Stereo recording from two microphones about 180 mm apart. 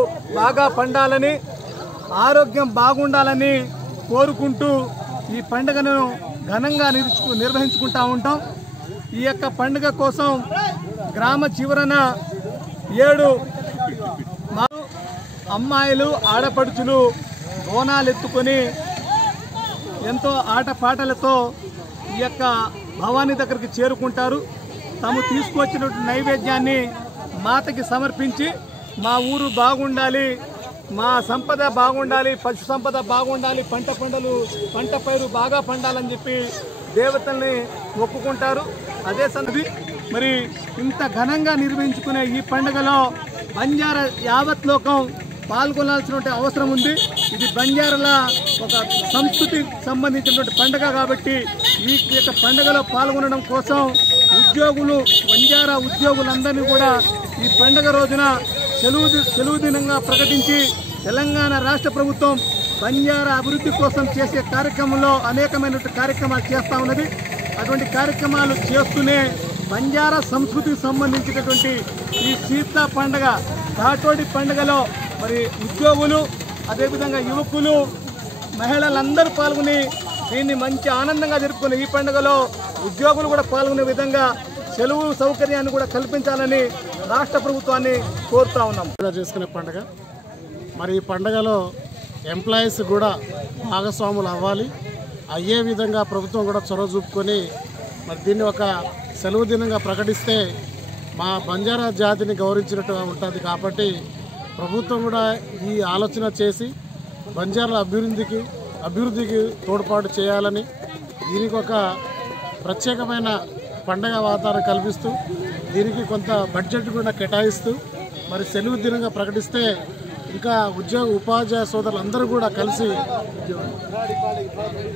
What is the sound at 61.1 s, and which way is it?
Speech, centre (ahead or behind).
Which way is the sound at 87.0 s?
Centre (ahead or behind).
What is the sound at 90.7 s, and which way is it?
Speech, centre (ahead or behind).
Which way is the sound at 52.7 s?
Centre (ahead or behind).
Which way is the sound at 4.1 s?
5° left (ahead or behind).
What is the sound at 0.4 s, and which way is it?
Speech, 5° right (ahead or behind).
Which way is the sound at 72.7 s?
5° left (ahead or behind).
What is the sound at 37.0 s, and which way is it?
Speech, 15° left (ahead or behind).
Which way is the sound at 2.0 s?
15° right (ahead or behind).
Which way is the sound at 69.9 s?
5° left (ahead or behind).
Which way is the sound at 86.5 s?
20° left (ahead or behind).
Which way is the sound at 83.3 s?
5° left (ahead or behind).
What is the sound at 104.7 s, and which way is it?
Speech, centre (ahead or behind).